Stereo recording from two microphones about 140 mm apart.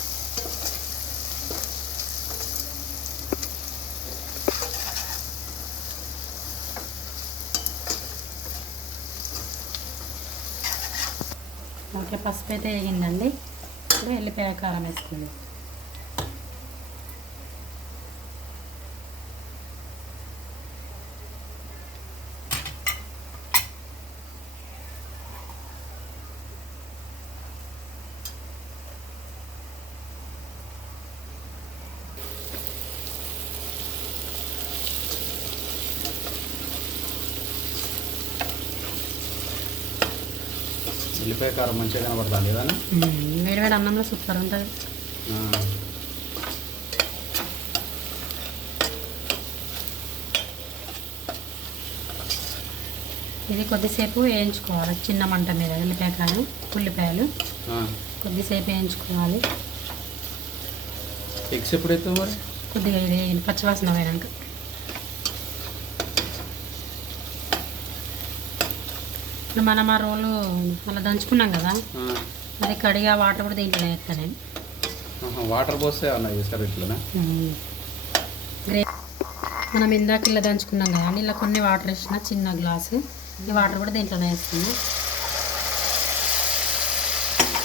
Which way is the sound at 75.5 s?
35° left (ahead or behind).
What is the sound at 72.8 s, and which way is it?
Speech, 90° right.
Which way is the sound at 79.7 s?
90° left.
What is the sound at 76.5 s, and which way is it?
Frying, 30° left (ahead or behind).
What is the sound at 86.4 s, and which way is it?
Stir, 5° right (ahead or behind).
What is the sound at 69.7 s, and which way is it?
Speech, 90° right.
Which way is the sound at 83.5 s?
60° left (ahead or behind).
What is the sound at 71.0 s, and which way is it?
Speech, 90° right.